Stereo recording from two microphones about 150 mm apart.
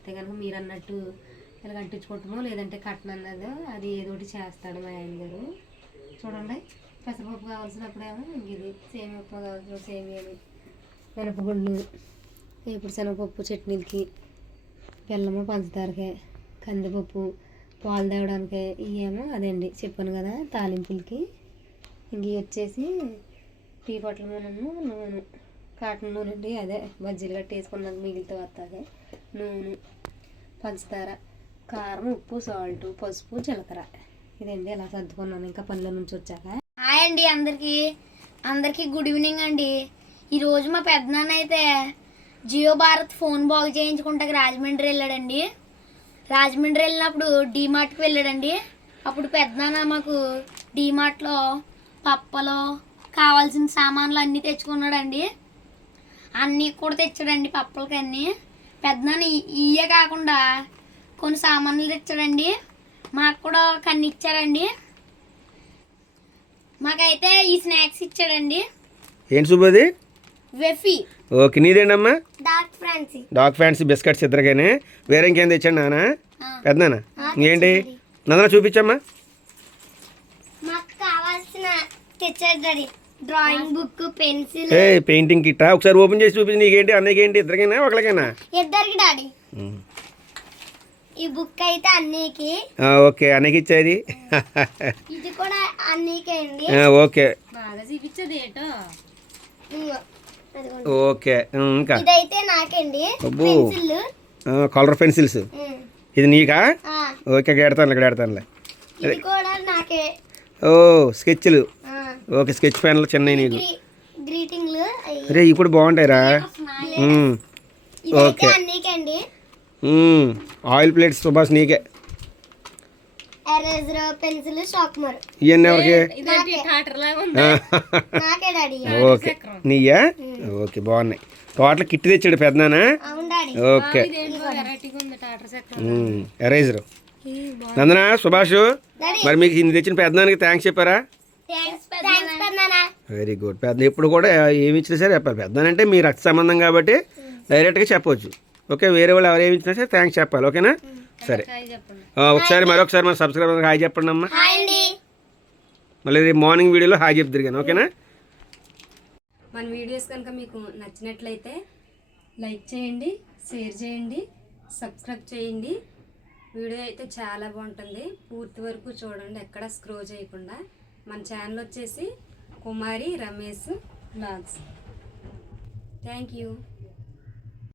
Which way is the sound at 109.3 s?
25° left (ahead or behind).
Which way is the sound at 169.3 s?
10° right (ahead or behind).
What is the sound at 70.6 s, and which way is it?
Speech, centre (ahead or behind).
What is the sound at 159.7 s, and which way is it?
A woman's voice, 10° right (ahead or behind).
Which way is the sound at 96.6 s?
5° left (ahead or behind).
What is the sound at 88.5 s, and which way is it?
A child's voice, 5° right (ahead or behind).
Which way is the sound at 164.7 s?
5° right (ahead or behind).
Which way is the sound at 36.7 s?
20° left (ahead or behind).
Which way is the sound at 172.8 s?
10° right (ahead or behind).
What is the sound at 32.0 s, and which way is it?
A woman's voice, 10° right (ahead or behind).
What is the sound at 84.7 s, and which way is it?
Speech, 10° left (ahead or behind).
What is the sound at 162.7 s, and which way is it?
A woman's voice, centre (ahead or behind).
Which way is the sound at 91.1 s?
5° left (ahead or behind).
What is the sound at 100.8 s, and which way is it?
Speech, centre (ahead or behind).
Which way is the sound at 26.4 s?
30° right (ahead or behind).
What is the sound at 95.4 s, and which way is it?
Speech, 20° left (ahead or behind).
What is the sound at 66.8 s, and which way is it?
Speech, 15° left (ahead or behind).